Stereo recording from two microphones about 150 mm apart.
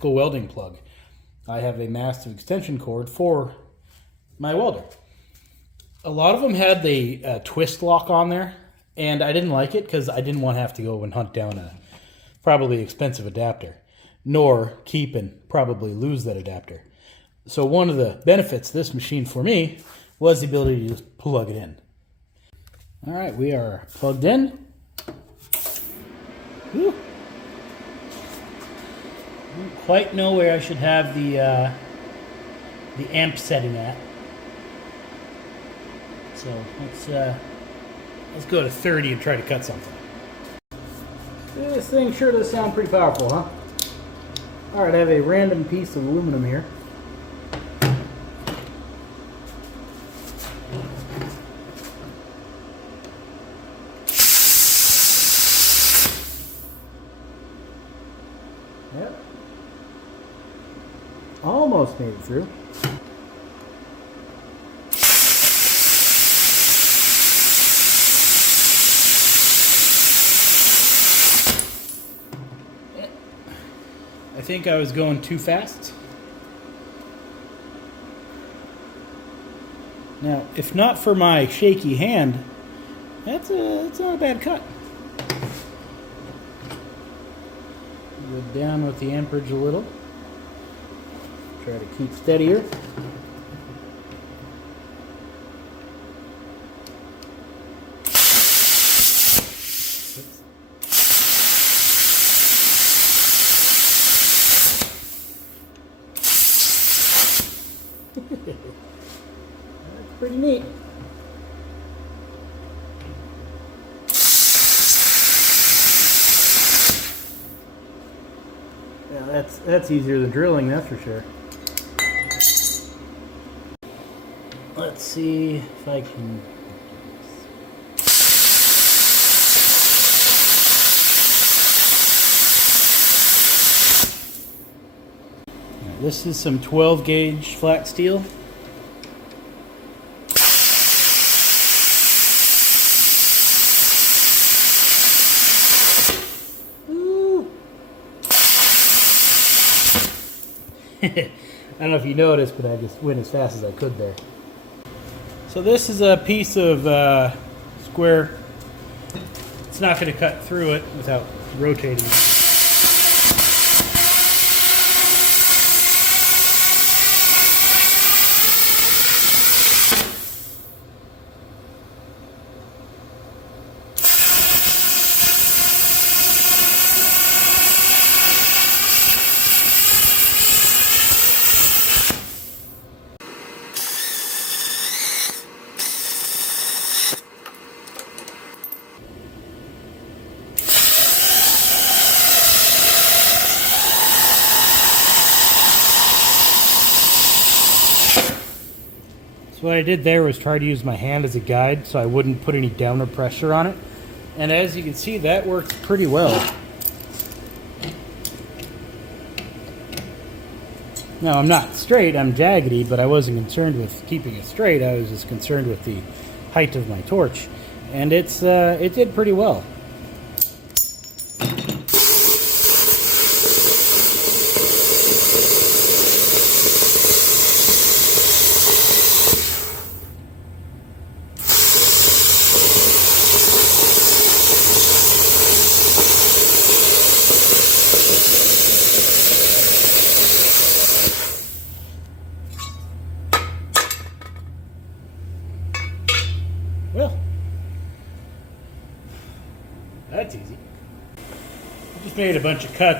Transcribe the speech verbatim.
welding plug. I have a massive extension cord for my welder. A lot of them had the uh, twist lock on there, and I didn't like it because I didn't want to have to go and hunt down a probably expensive adapter, nor keep and probably lose that adapter. So one of the benefits of this machine for me was the ability to just plug it in. All right, we are plugged in. Whew. I don't quite know where I should have the uh, the amp setting at. So let's uh, let's go to thirty and try to cut something. This thing sure does sound pretty powerful, huh? All right, I have a random piece of aluminum here. Yep. Almost made it through. I think I was going too fast. Now, if not for my shaky hand, that's, a, that's not a bad cut. Go down with the amperage a little. Try to keep steadier. That's pretty neat. Yeah, that's that's easier than drilling, that's for sure. Let's see if I can. This is some twelve gauge flat steel. I don't know if you noticed, but I just went as fast as I could there. So this is a piece of uh, square. It's not going to cut through it without rotating it. So what I did there was try to use my hand as a guide so I wouldn't put any downward pressure on it. And as you can see, that works pretty well. Now I'm not straight, I'm jaggedy, but I wasn't concerned with keeping it straight. I was just concerned with the height of my torch. And it's uh, it did pretty well. Well, that's easy. I just made a bunch of cuts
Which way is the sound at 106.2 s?
Centre (ahead or behind).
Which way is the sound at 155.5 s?
45° left (ahead or behind).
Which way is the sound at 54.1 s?
Centre (ahead or behind).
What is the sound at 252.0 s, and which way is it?
A man's voice, 55° left (ahead or behind).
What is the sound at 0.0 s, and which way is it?
Speech, 50° left (ahead or behind).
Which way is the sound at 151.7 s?
90° left.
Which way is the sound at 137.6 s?
55° left (ahead or behind).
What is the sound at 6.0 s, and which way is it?
Speech, 70° left (ahead or behind).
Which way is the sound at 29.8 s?
60° left (ahead or behind).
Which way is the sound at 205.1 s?
50° right (ahead or behind).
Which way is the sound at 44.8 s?
90° left.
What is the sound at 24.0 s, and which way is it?
Speech, 40° left (ahead or behind).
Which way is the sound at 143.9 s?
5° left (ahead or behind).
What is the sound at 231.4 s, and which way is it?
Steam, 20° left (ahead or behind).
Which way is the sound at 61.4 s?
90° left.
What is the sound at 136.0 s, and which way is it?
Speech, 30° left (ahead or behind).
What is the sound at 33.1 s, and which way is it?
Speech, 65° left (ahead or behind).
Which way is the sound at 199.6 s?
50° right (ahead or behind).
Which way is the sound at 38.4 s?
90° left.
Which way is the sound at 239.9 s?
20° left (ahead or behind).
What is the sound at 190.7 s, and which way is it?
Hiss, 10° left (ahead or behind).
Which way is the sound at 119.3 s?
90° left.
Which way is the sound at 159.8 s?
60° left (ahead or behind).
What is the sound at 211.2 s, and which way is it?
Speech, 30° right (ahead or behind).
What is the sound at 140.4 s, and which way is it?
Spray, 10° left (ahead or behind).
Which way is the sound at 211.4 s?
40° right (ahead or behind).